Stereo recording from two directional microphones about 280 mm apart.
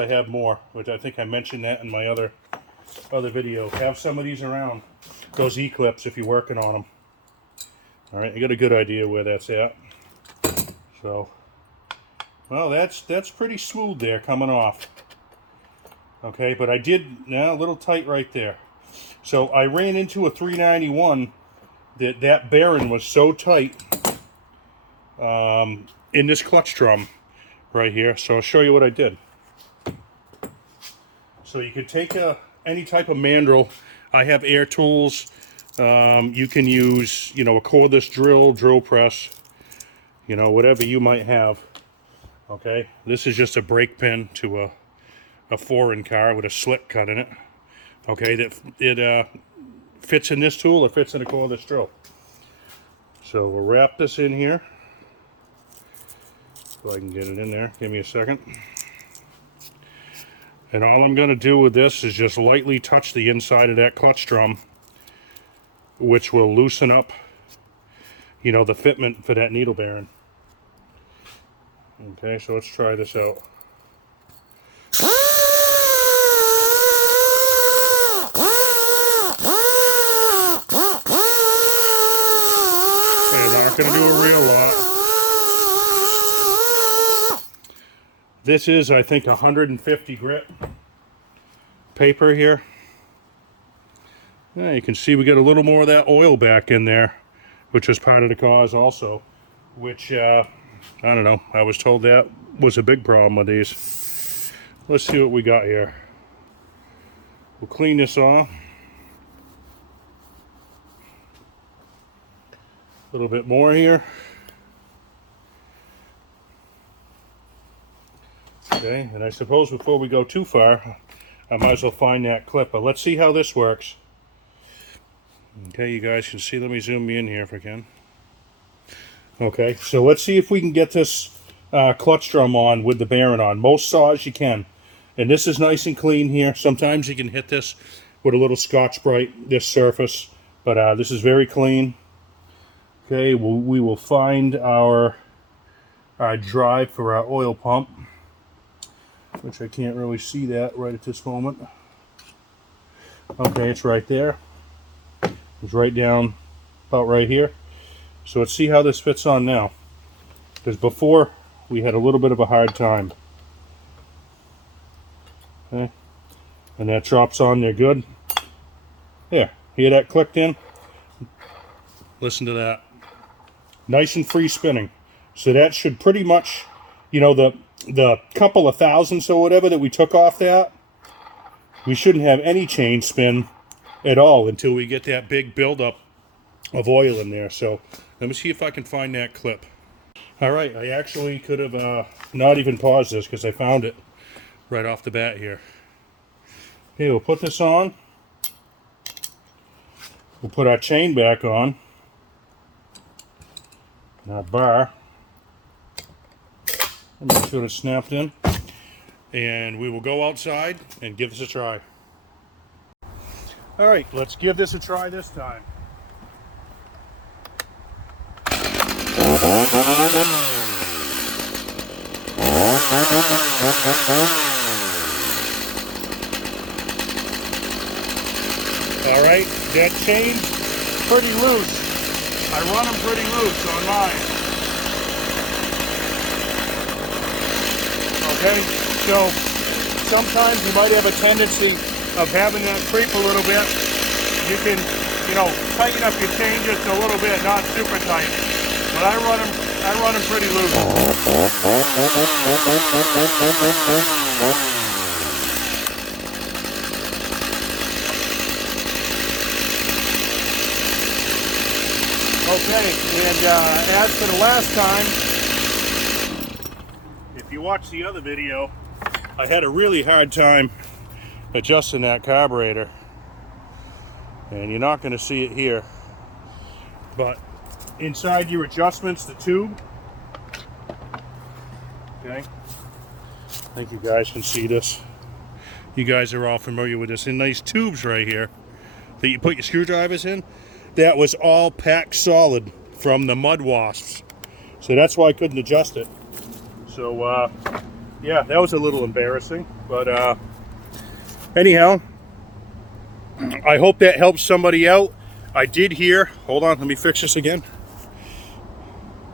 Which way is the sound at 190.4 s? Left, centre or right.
Right.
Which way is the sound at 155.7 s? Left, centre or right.
Centre.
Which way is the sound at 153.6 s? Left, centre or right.
Centre.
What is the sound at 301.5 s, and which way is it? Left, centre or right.
Speech, centre.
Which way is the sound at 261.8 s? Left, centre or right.
Centre.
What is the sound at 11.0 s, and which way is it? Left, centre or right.
Speech, right.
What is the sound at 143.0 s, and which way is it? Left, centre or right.
Speech, centre.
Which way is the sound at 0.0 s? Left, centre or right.
Right.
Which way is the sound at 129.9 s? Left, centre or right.
Right.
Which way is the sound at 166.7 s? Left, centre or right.
Right.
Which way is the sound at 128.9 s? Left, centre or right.
Right.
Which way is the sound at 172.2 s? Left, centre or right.
Right.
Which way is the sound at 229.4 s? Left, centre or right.
Centre.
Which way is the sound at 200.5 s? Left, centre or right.
Right.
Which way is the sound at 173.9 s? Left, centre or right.
Right.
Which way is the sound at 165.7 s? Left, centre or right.
Right.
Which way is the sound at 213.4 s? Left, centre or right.
Right.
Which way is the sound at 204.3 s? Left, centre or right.
Right.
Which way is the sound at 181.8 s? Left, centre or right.
Right.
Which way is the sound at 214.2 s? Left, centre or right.
Centre.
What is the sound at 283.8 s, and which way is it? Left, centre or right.
Speech, centre.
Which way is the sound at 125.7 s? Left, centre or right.
Right.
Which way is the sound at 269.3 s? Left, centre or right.
Right.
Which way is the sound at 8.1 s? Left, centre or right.
Right.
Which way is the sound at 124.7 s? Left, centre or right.
Right.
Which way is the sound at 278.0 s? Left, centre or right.
Centre.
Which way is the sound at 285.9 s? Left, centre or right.
Right.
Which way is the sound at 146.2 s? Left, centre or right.
Centre.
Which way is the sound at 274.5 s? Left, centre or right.
Centre.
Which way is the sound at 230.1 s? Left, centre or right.
Centre.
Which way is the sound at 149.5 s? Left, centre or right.
Centre.